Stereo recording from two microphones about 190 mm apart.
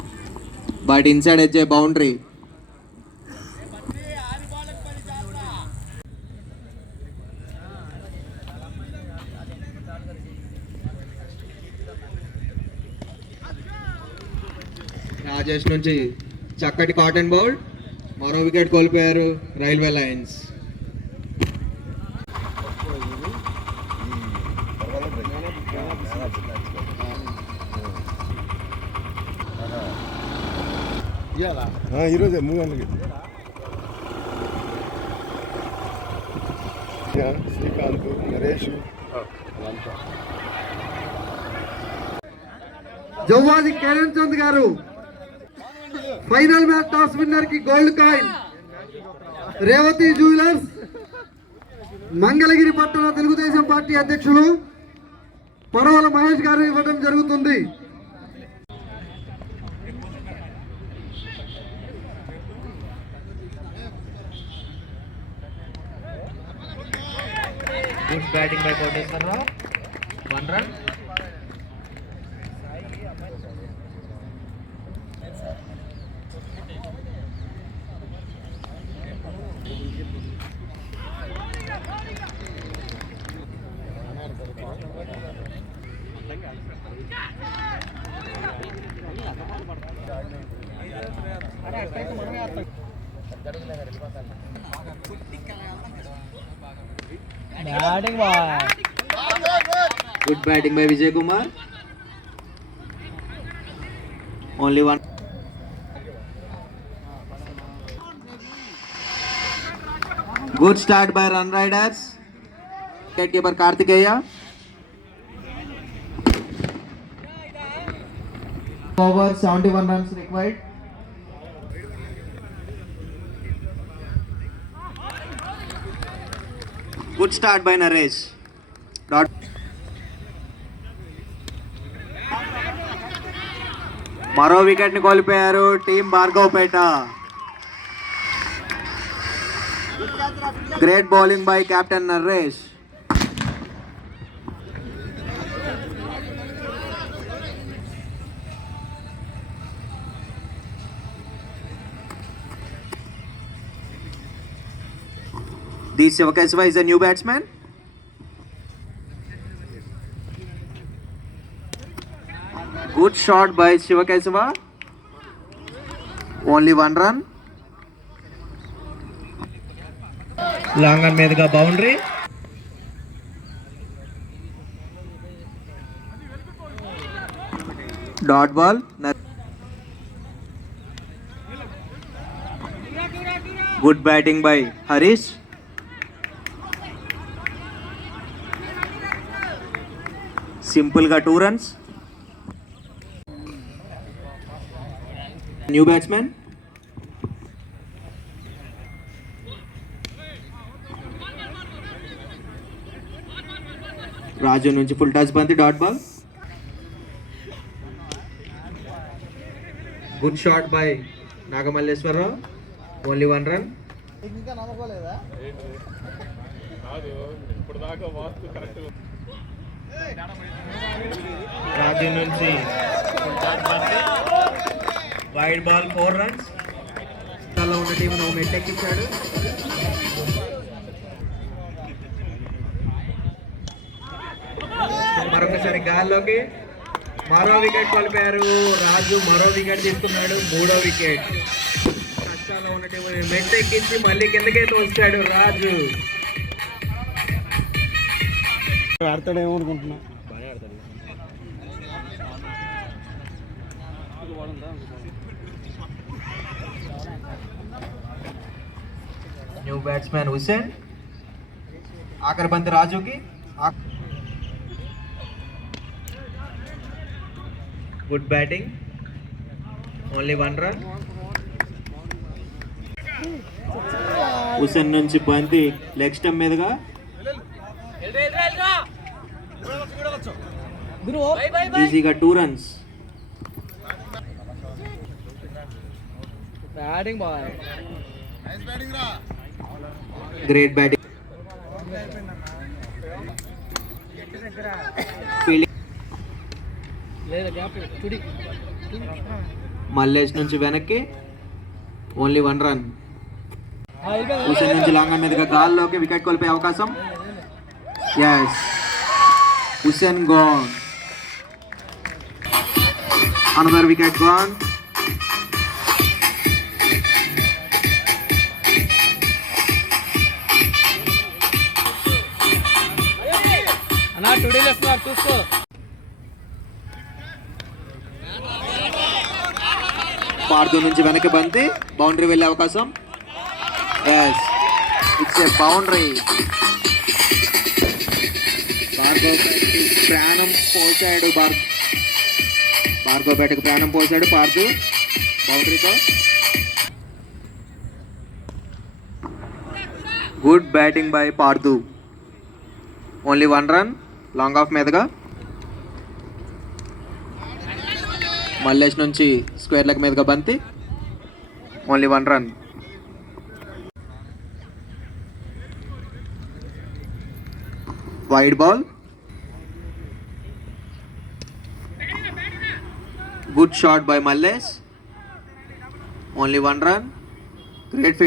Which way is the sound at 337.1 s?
50° right (ahead or behind).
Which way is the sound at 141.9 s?
15° right (ahead or behind).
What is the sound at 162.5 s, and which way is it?
Speech, 15° right (ahead or behind).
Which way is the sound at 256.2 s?
35° right (ahead or behind).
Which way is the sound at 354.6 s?
Centre (ahead or behind).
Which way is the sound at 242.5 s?
70° left (ahead or behind).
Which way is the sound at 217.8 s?
5° left (ahead or behind).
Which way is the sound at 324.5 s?
30° left (ahead or behind).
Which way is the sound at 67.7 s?
70° left (ahead or behind).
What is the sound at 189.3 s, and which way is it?
Run, 60° right (ahead or behind).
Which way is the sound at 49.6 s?
60° right (ahead or behind).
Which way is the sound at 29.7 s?
15° left (ahead or behind).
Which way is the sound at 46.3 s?
65° right (ahead or behind).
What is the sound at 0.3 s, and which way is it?
Speech, 30° left (ahead or behind).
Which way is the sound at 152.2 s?
50° left (ahead or behind).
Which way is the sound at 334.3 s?
40° right (ahead or behind).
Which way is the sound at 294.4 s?
65° right (ahead or behind).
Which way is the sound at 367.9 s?
15° right (ahead or behind).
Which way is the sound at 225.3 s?
40° left (ahead or behind).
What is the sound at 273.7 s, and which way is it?
Speech, 40° right (ahead or behind).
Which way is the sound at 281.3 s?
25° right (ahead or behind).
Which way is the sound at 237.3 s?
65° left (ahead or behind).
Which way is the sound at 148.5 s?
55° left (ahead or behind).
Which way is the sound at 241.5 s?
65° left (ahead or behind).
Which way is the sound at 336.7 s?
30° right (ahead or behind).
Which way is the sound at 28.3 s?
40° right (ahead or behind).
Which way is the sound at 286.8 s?
55° left (ahead or behind).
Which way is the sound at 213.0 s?
55° left (ahead or behind).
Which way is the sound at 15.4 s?
65° right (ahead or behind).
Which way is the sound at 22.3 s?
25° right (ahead or behind).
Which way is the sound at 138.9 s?
20° right (ahead or behind).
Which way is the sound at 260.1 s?
20° right (ahead or behind).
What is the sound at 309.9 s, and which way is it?
Speech, 25° left (ahead or behind).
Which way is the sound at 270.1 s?
50° left (ahead or behind).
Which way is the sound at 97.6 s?
45° right (ahead or behind).